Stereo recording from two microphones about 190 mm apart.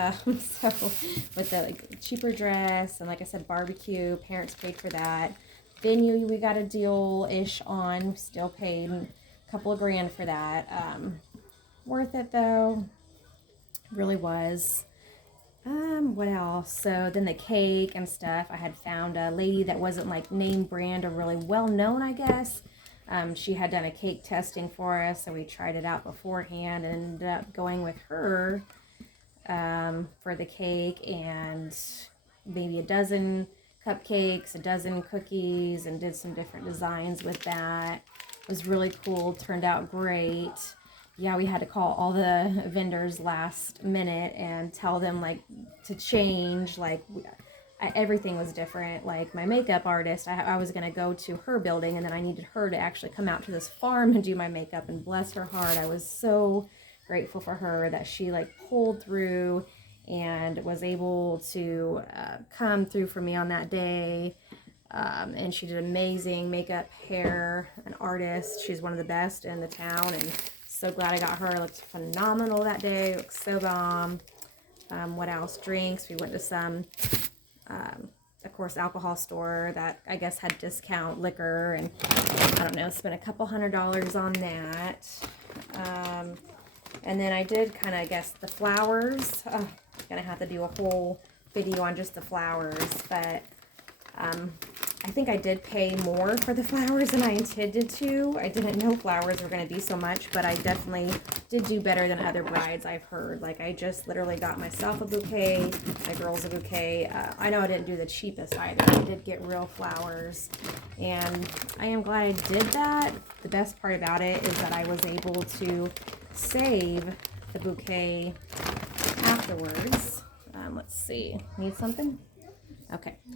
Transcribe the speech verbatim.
Um, so with the like, cheaper dress, and like I said, barbecue, parents paid for that. Venue, we got a deal-ish on, still paid a couple of grand for that. Um, worth it though, really was. Um, what else? So then the cake and stuff, I had found a lady that wasn't like name brand or really well known, I guess. Um, she had done a cake testing for us, so we tried it out beforehand and ended up going with her um, for the cake, and maybe a dozen cupcakes, a dozen cookies, and did some different designs with that. It was really cool, turned out great. Yeah, we had to call all the vendors last minute and tell them like to change, like I, everything was different. Like my makeup artist, I, I was going to go to her building, and then I needed her to actually come out to this farm and do my makeup, and bless her heart, I was so grateful for her that she like pulled through and was able to uh, come through for me on that day. Um, and she did amazing makeup, hair, an artist. She's one of the best in the town, and so glad I got her. It looked phenomenal that day. It looked so bomb. Um, what else? Drinks. We went to some, um, of course, alcohol store that I guess had discount liquor, and I don't know, spent a couple hundred dollars on that. Um, and then I did kind of, I guess, the flowers. Oh, gonna have to do a whole video on just the flowers, but um, I think I did pay more for the flowers than I intended to. I didn't know flowers were going to be so much, but I definitely did do better than other brides I've heard. Like, I just literally got myself a bouquet, my girls a bouquet. Uh, I know I didn't do the cheapest either. I did get real flowers, and I am glad I did that. The best part about it is that I was able to save the bouquet afterwards. Um, let's see. Need something? Okay.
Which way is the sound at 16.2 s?
20° left (ahead or behind).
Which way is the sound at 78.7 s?
15° left (ahead or behind).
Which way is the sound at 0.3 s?
20° left (ahead or behind).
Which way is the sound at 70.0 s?
55° right (ahead or behind).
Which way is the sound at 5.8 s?
20° left (ahead or behind).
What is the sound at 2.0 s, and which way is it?
Speech, 25° left (ahead or behind).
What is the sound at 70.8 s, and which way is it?
Speech, 15° left (ahead or behind).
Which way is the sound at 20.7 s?
20° left (ahead or behind).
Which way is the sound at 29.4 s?
15° left (ahead or behind).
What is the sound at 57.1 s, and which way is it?
Speech, 20° left (ahead or behind).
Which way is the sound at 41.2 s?
20° left (ahead or behind).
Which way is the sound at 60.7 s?
15° left (ahead or behind).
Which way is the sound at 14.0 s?
20° left (ahead or behind).